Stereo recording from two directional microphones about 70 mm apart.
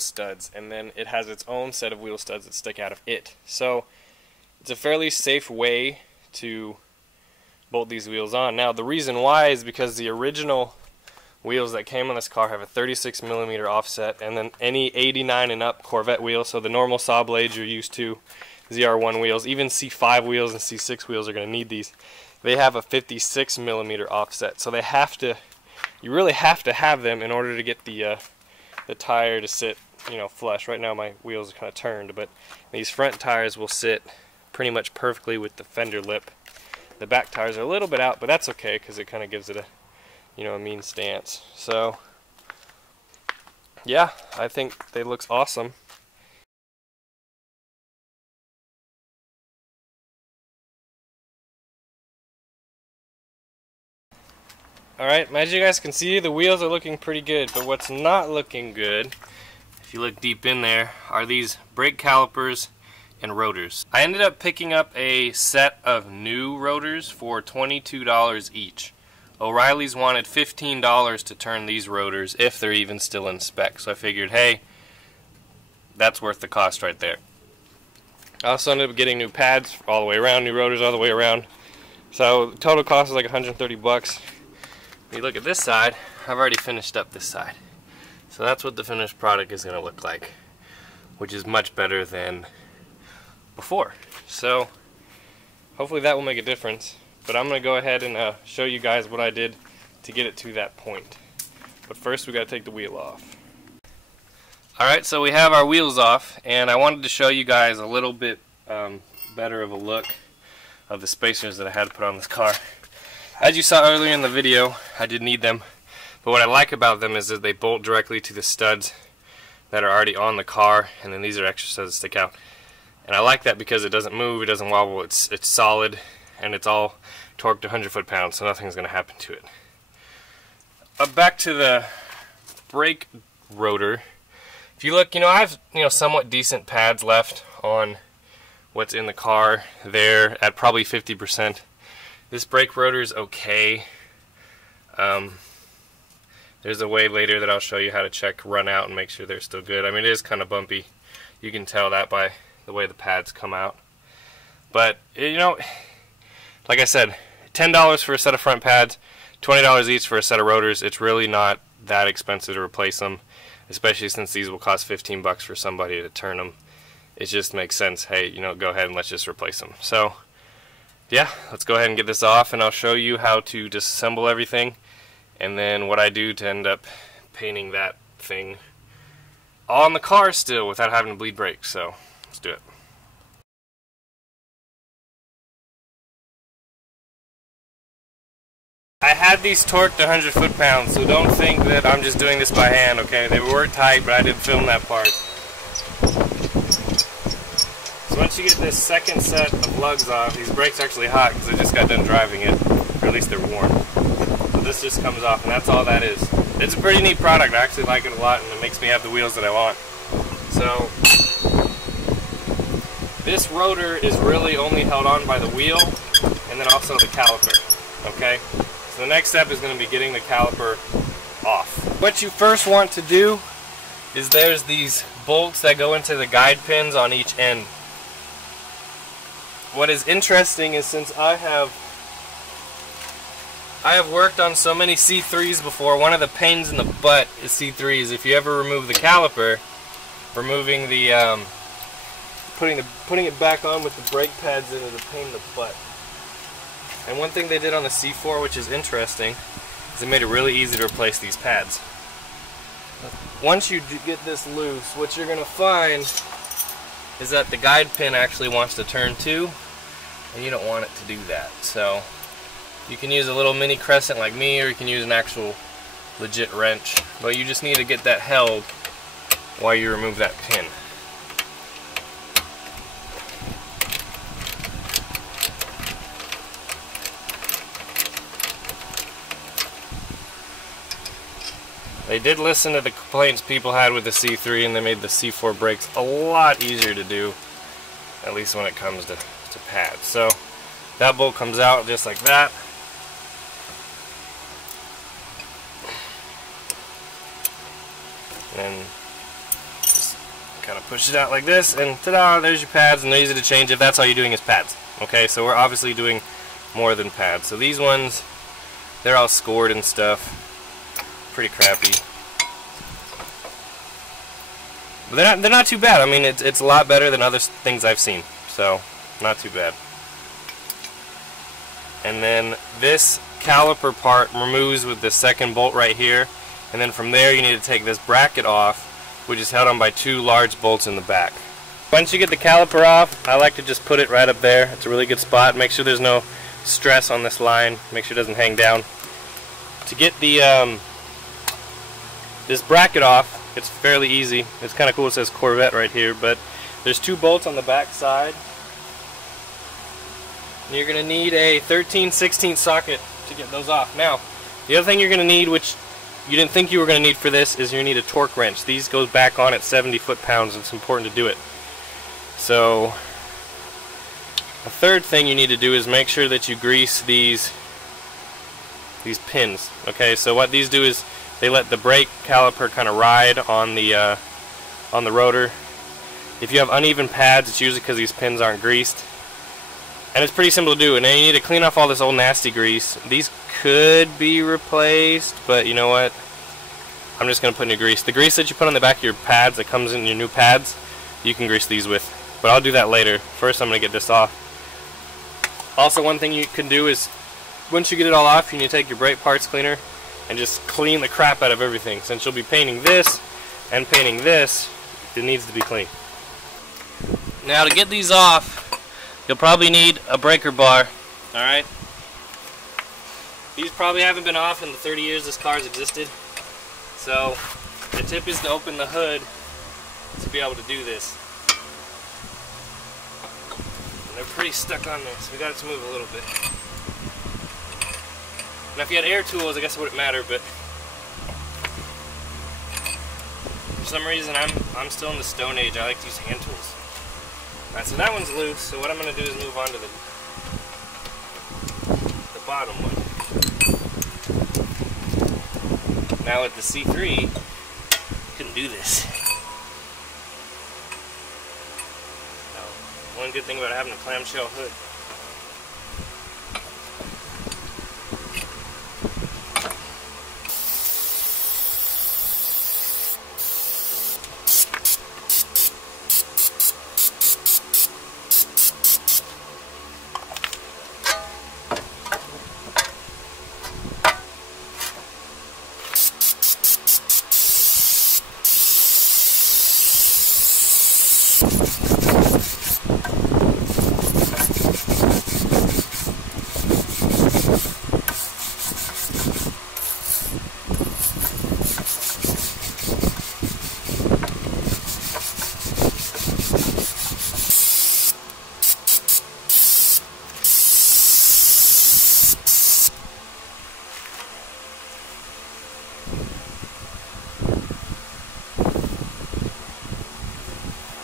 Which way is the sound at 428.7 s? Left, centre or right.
Centre.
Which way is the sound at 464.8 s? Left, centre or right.
Centre.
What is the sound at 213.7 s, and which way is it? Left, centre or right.
Speech, centre.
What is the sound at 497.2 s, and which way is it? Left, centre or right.
Sanding, centre.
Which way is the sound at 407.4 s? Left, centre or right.
Centre.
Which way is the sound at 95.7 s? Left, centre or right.
Centre.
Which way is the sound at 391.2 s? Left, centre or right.
Centre.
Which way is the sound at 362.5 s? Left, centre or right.
Centre.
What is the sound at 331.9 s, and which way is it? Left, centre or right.
Speech, centre.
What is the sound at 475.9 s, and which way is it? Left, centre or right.
Spray, centre.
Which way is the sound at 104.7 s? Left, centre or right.
Centre.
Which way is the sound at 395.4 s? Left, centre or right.
Left.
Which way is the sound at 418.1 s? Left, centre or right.
Centre.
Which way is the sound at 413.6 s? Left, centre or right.
Centre.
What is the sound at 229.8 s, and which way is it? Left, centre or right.
Speech, left.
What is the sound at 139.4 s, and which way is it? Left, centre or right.
Speech, centre.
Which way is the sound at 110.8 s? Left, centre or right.
Centre.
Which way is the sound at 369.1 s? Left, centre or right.
Left.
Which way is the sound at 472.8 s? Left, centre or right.
Centre.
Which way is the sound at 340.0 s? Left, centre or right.
Centre.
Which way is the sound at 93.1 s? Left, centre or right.
Centre.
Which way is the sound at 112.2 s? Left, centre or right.
Right.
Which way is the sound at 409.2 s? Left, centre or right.
Centre.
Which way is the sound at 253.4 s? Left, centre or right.
Left.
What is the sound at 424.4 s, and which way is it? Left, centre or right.
Speech, centre.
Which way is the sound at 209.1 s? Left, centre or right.
Right.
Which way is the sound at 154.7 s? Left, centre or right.
Centre.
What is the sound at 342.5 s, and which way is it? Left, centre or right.
Speech, centre.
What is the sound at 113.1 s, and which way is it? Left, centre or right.
Speech, centre.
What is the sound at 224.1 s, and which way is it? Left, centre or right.
Speech, centre.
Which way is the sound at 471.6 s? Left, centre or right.
Centre.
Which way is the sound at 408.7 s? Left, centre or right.
Centre.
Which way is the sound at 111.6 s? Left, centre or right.
Right.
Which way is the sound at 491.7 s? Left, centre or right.
Centre.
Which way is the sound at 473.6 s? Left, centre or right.
Centre.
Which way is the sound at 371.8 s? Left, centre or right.
Left.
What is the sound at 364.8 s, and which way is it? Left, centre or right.
Speech, left.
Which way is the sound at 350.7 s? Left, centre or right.
Left.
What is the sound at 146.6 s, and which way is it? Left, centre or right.
A man's voice, centre.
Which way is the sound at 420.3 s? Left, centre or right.
Centre.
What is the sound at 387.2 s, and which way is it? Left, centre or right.
Speech, centre.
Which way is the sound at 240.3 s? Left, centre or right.
Centre.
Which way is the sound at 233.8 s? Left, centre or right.
Left.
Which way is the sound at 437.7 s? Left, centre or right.
Centre.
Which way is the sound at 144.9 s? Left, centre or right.
Centre.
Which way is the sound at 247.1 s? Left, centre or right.
Left.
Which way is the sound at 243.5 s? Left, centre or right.
Left.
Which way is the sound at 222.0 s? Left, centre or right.
Left.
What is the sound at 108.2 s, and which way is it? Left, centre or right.
Speech, centre.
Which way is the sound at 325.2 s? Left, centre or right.
Left.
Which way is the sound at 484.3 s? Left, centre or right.
Centre.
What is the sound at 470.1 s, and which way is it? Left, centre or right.
Typing, centre.